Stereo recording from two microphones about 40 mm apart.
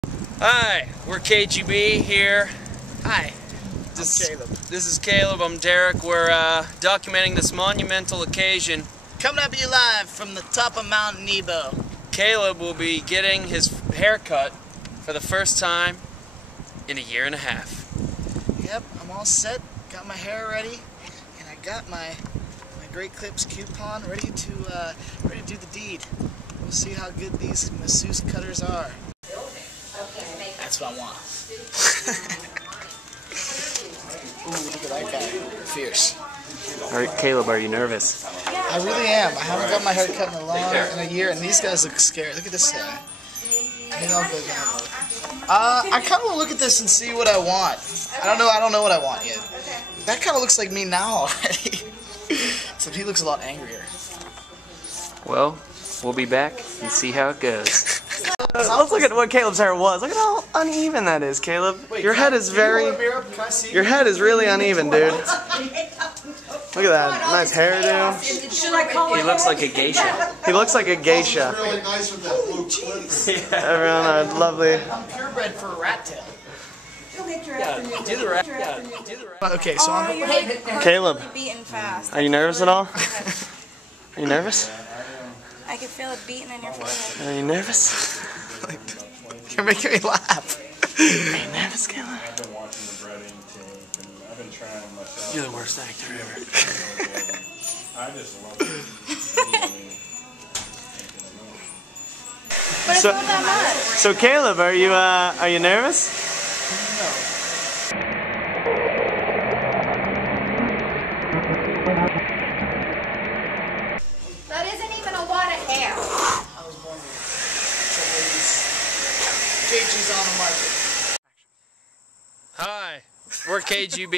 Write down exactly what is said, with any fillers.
Hi, we're K G B here. Hi, this I'm Caleb. This is Caleb. I'm Derek. We're uh, documenting this monumental occasion. Coming up to you live from the top of Mount Nebo. Caleb will be getting his haircut for the first time in a year and a half. Yep, I'm all set. Got my hair ready, and I got my my Great Clips coupon ready to uh, ready to do the deed. We'll see how good these masseuse cutters are. That's what I want. Ooh, look at that guy. Fierce. Alright, Caleb, are you nervous? I really am. I haven't got my hair cut in a long in a year, and these guys look scared. Look at this guy. I think I'll go down. Uh, I kind of want to look at this and see what I want. I don't know. I don't know what I want yet. That kind of looks like me now already. So he looks a lot angrier. Well, we'll be back and see how it goes. Let's look at what Caleb's hair was. Look at how uneven that is, Caleb. Wait, your head is very. Your head is really uneven, dude. Look at that nice hairdo. He looks like a geisha. He looks like a geisha. Really nice with that blue clip. Everyone, are lovely. I'm purebred for a rat tail. Yeah, do the rat. Yeah, do the rat. Okay, so I'm. Caleb, are you nervous at all? Are you nervous? I can feel it beating in your forehead. Are you nervous? You're making me laugh. Are you nervous, Caleb? I've been watching the breading tape, and I've been trying myself. You're the worst actor ever. I just love it. But it's so, not that much. So, Caleb, are you uh, are you nervous? No. K G's on the market. Hi, we're K G B.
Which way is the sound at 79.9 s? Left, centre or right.
Right.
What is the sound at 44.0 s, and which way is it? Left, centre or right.
Speech, centre.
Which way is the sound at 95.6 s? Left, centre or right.
Left.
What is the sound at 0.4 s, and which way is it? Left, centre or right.
Speech, centre.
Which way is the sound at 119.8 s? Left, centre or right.
Right.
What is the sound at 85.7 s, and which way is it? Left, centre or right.
Speech, right.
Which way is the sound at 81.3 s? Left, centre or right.
Right.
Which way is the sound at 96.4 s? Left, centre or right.
Right.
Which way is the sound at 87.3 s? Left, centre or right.
Right.